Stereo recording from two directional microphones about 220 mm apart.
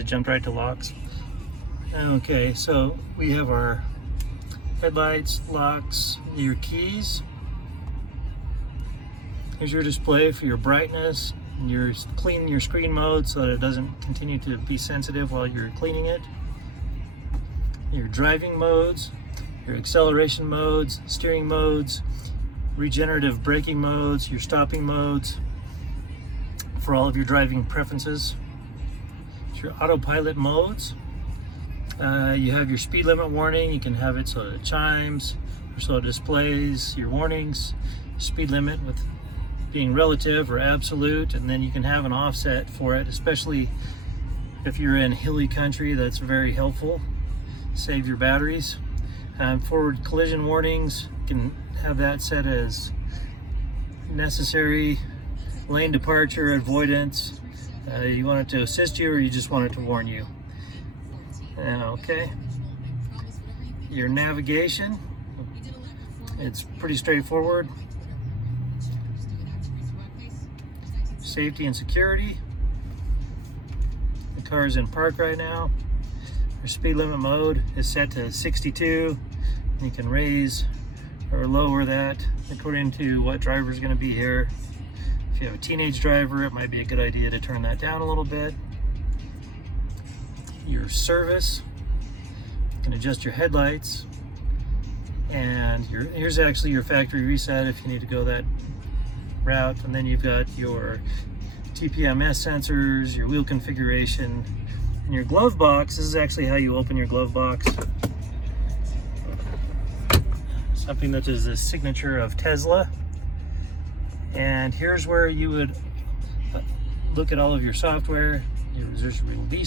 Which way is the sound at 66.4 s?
15° right (ahead or behind).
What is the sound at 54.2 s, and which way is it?
Speech, 20° right (ahead or behind).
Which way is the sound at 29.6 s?
20° right (ahead or behind).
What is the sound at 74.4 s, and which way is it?
Speech, 20° right (ahead or behind).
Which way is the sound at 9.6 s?
20° right (ahead or behind).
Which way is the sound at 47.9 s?
15° right (ahead or behind).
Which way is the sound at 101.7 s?
20° right (ahead or behind).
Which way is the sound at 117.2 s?
20° right (ahead or behind).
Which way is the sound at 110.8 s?
5° right (ahead or behind).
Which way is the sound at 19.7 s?
20° right (ahead or behind).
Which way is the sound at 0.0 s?
10° right (ahead or behind).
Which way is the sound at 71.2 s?
20° right (ahead or behind).